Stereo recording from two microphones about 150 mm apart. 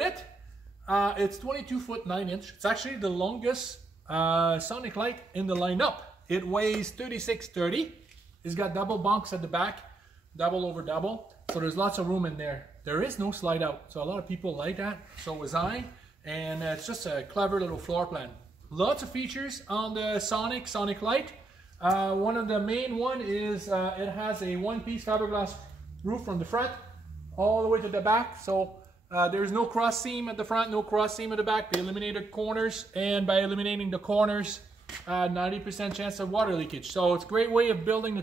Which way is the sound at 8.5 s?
10° right (ahead or behind).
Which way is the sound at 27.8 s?
15° right (ahead or behind).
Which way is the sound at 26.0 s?
15° right (ahead or behind).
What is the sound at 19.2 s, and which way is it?
Speech, centre (ahead or behind).